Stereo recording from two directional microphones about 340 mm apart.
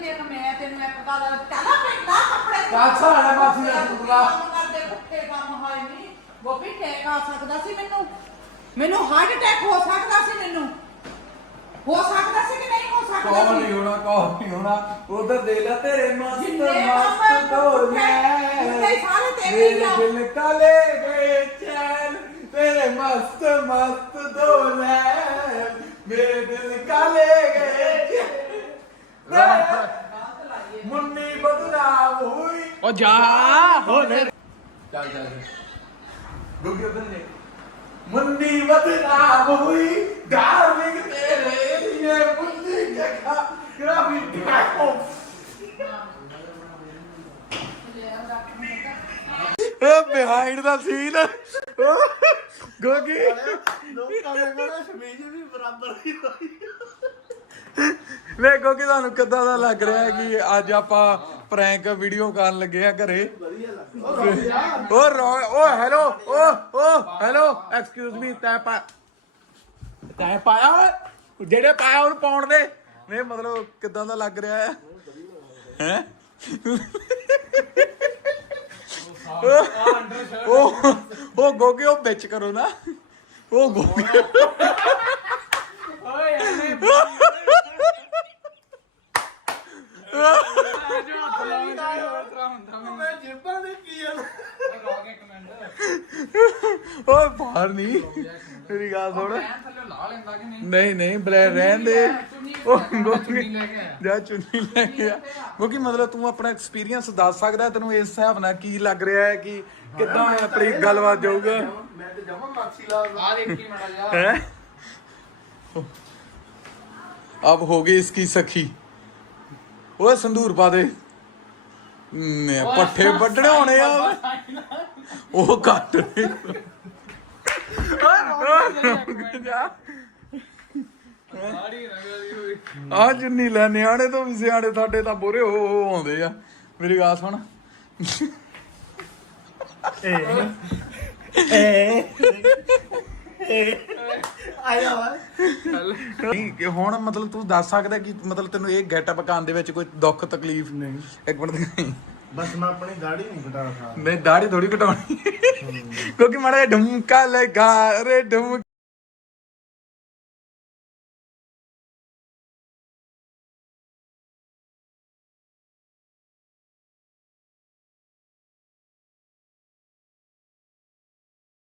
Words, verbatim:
ਦੇਖ ਮੈਂ ਤੈਨੂੰ ਇੱਕ ਗੱਲ ਚੱਲਾ ਪੈਂਦਾ ਕੱਪੜੇ ਕਾਛਾ ਵਾਲਾ ਮਾਸੀ ਦਾ ਸੁਣਦਾ ਕਰਦੇ ਪੁੱਠੇ ਕੰਮ ਹਾਏ ਨਹੀਂ ਗੋਪੀ ਟੈਕ ਆ ਸਕਦਾ ਸੀ ਮੈਨੂੰ ਮੈਨੂੰ ਹਾਰਟ ਅਟੈਕ ਹੋ ਸਕਦਾ ਸੀ ਮੈਨੂੰ ਹੋ ਸਕਦਾ ਸੀ ਕਿ ਨਹੀਂ ਹੋ ਸਕਦਾ ਕੌਣ ਨਹੀਂ ਹੋਣਾ ਕੌਣ ਨਹੀਂ ਹੋਣਾ ਉਧਰ ਦੇ ਲੈ ਤੇਰੇ ਮਸਤ ਮਸਤ ਹੋ ਜਾਏ ਸਾਰੇ ਤੇਰੇ ਹੀ ਆ ਦਿਲ ਕਾਲੇ ਬੇਚੈਨ ਤੇਰੇ ਮਸਤ ਮਸਤ ਹੋ ਜਾਏ ਮੇਰੇ ਦਿਲ ਕਾਲੇ ਗਏ ਮੁੰਨੀ ਬਦਨਾਮ ਹੋਈ ਓ ਜਾ ਹੋ ਚੱਲ ਚੱਲ ਡੁੱਬੀ ਉਧਰ ਨੇ ਮੁੰਨੀ ਬਦਨਾਮ ਹੋਈ ਡਾਰਲਿੰਗ ਤੇਰੇ लिए मुन्नी के खा graphy taco A behind the scene Gogi लोਕਾਂ ਦੇ ਕੋਲ ਸ਼ਮੀਜ਼ ਵੀ ਬਰਾਬਰ ਹੀ ਹੋਈ ਵੇ ਗੋਗੀ ਤੁਹਾਨੂੰ ਕਿੱਦਾਂ ਦਾ ਲੱਗ ਰਿਹਾ ਕਿ ਅੱਜ ਆਪਾਂ ਪ੍ਰੈਂਕ ਵੀਡੀਓ ਕਰਨ ਲੱਗੇ ਆ ਘਰੇ ਵਧੀਆ ਲੱਗ ਓ ਓ ਹੈਲੋ ਓ ਓ ਹੈਲੋ ਐਕਸਕਿਊਜ਼ ਮੀ ਤੈ ਪਾ ਤੈ ਪਾਇਆ ਓਏ ਜਿਹੜੇ ਪਾਇਆ ਉਹਨੂੰ ਪਾਉਣ ਦੇ ਨਹੀਂ ਮਤਲਬ ਕਿੱਦਾਂ ਦਾ ਲੱਗ ਰਿਹਾ ਹੈ ਹੈ ਉਹ ਉਹ ਗੋਗੇ ਉਹ ਵਿੱਚ ਕਰੋ ਨਾ ਉਹ ਗੋਗੇ ਓਏ ਐਨੇ ਮੈਂ ਜਿੱਬਾਂ ਦੇ ਕੀ ਆ ਓਏ ਬਾਹਰ ਨਹੀਂ ਮੇਰੀ ਗੱਲ ਸੁਣ ਨਹੀਂ ਨਹੀਂ ਬਲੇ ਰਹਿਣ ਦੇ ਜਾ ਚੁੰਨੀ ਲੈ ਕੇ ਆ ਕਿਉਂਕਿ ਮਤਲਬ ਤੂੰ ਆਪਣਾ ਐਕਸਪੀਰੀਅੰਸ ਦੱਸ ਸਕਦਾ ਤੈਨੂੰ ਇਸ ਹਿਸਾਬ ਨਾਲ ਕੀ ਲੱਗ ਰਿਹਾ ਹੈ ਕਿ ਕਿੱਦਾਂ ਆਪਣੀ ਗੱਲਬਾਤ ਜਾਊਗਾ ਮੈਂ ਤੇ ਜਾਵਾਂ ਮਾਕਸੀ ਲਾ ਆ ਦੇਖੀ ਮੜਾ ਜਾ ਹੈ अब हो गई इसकी सखी ओए संदूर पा दे पट्ठे बड्डने होने ओ कट आ चुन्नी लै न्याणे तो भी सियाणे साडे तां बोरे हो हो आउंदे आ मेरी गल सुन ਹੁਣ ਮਤਲਬ ਤੂੰ ਦੱਸ ਸਕਦਾ ਕਿ ਮਤਲਬ ਤੈਨੂੰ ਇਹ ਗੈਟਅਪ ਕਰਨ ਦੇ ਵਿੱਚ ਕੋਈ ਦੁੱਖ ਤਕਲੀਫ ਨਹੀਂ ਇੱਕ ਮਿੰਟ ਬਸ ਮੈਂ ਆਪਣੀ ਦਾੜੀ ਨਹੀਂ ਘਟਾ ਸਕਦਾ ਮੈਂ ਦਾੜੀ ਥੋੜੀ ਘਟਾਉਣੀ ਕਿਉਂਕਿ ਮਾੜਾ ਢੁਮਕਾ ਲਗਾ ਰੇ ਢੁਮ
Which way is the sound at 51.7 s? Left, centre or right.
Centre.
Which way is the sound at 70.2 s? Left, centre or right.
Centre.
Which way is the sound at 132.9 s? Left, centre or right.
Centre.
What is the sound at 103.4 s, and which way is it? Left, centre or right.
A man's voice, right.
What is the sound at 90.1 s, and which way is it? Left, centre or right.
Chuckle, centre.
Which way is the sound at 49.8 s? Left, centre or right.
Centre.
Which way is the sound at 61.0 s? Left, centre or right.
Left.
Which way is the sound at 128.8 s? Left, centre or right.
Centre.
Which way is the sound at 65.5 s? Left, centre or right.
Centre.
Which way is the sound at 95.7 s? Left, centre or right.
Centre.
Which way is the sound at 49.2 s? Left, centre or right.
Centre.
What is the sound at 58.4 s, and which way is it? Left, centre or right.
A man's voice, centre.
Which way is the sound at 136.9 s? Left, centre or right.
Centre.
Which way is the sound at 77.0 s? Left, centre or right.
Centre.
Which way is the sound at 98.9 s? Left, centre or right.
Centre.